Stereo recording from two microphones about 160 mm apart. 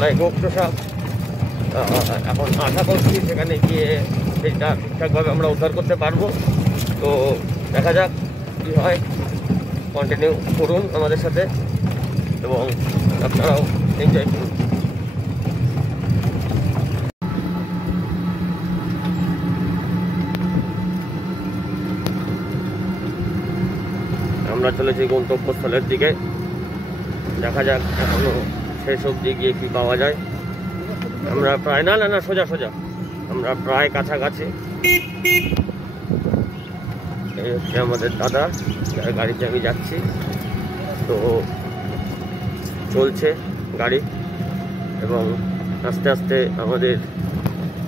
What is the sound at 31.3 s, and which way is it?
Speech, 20° right (ahead or behind).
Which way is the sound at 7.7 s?
Centre (ahead or behind).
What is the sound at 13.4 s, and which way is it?
Speech, centre (ahead or behind).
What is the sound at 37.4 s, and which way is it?
Speech, 15° right (ahead or behind).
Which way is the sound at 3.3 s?
Centre (ahead or behind).